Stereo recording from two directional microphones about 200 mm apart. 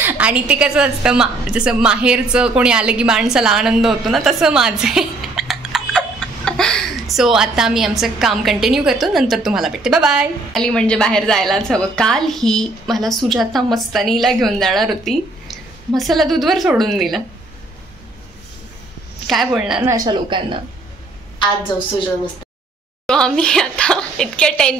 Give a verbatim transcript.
आणि ते कसं असतं, मा जसं माहेरचं कोणी आलं की माणसाला आनंद होतो ना, तसं माझं आहे. सो आता मी आमचं काम कंटिन्यू करतो, नंतर तुम्हाला भेटते. Bye bye. आली म्हणजे बाहेर जायलाच हवं. काल ही मला सुजाता मस्तानीला घेऊन जाणार होती, मसाला दूधवर सोडून दिला. काय बोलणार ना अशा लोकांना. आज जाऊ सुजाता मस्तानी. आम्ही आता इतक्या टेन्शन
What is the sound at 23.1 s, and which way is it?
A woman's voice, 5° left (ahead or behind).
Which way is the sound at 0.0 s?
5° right (ahead or behind).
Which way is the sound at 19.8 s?
20° right (ahead or behind).